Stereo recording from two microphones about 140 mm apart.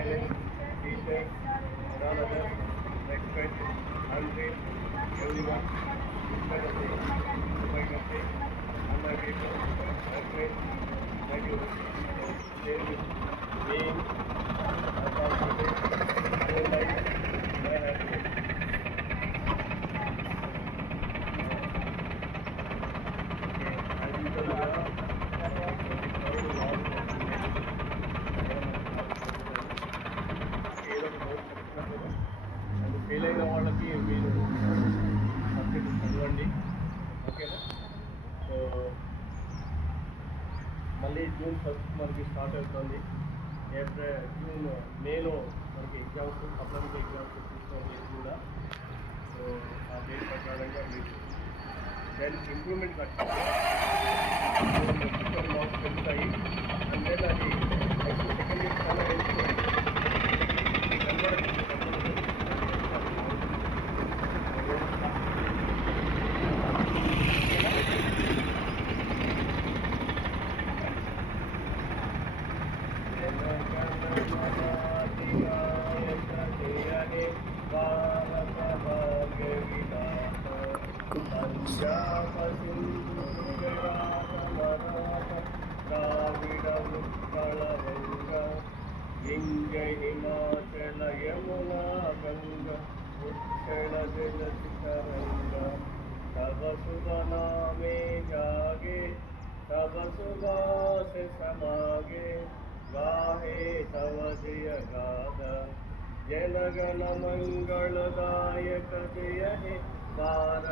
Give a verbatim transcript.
Teachers, all others, respect, unread, everyone, instead of the pregnancy, and my people, respect, thank you. Share with me, responsibility, my life, my happiness. Fail అయిన వాళ్ళకి మీరు subject చదవండి, ఓకేనా? So మళ్ళీ June first మనకి start అవుతుంది. April June మేలో మనకి ఎగ్జామ్స్, సప్లిమెంటరీ ఎగ్జామ్స్ తీసుకోవాలి కూడా. సో ఆ డేట్ ప్రకారంగా మీరు దెన్ ఇంప్రూవ్మెంట్ ఖచ్చితంగా మార్క్స్ పెరుగుతాయి. అండ్ దెన్ అది నెక్స్ట్ సెకండ్ ఇయర్ కన్నా పెంచుకోండి. Ingai Himachala Yamuna Ganga Uttala Jalachitaranga Tava Sudana me jage Tava Subhase samage Gahe Tava Jaya Gada Janagana Mangaladayaka Jaya He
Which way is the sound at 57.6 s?
15° left (ahead or behind).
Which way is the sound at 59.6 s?
40° left (ahead or behind).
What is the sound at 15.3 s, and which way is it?
Vehicle, 30° right (ahead or behind).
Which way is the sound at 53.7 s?
15° right (ahead or behind).